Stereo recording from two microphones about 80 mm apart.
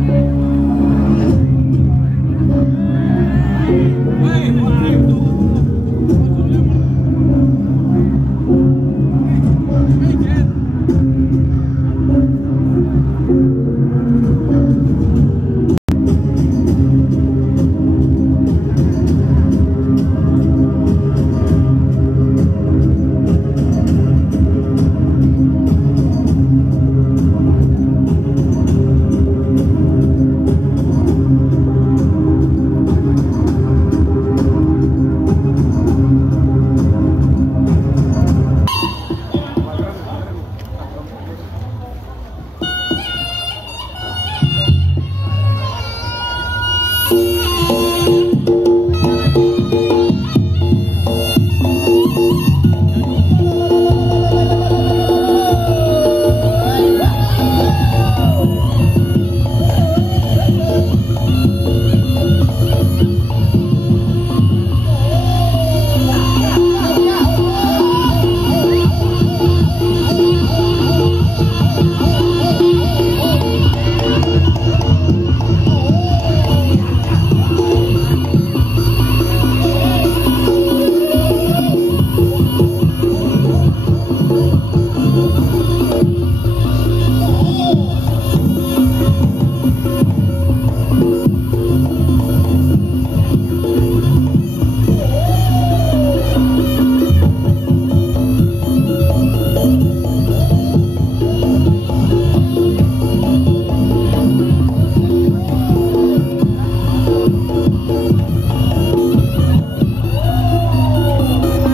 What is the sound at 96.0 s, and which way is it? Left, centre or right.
Music, left.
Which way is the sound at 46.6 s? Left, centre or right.
Left.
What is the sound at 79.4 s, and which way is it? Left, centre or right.
Music, left.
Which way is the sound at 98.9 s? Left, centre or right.
Left.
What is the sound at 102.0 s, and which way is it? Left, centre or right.
Music, left.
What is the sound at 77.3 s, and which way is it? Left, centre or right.
Music, left.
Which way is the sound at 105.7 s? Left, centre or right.
Left.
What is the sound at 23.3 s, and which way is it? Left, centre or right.
Music, left.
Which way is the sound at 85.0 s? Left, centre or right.
Left.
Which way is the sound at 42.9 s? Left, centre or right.
Left.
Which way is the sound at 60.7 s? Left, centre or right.
Left.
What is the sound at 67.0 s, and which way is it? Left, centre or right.
Music, centre.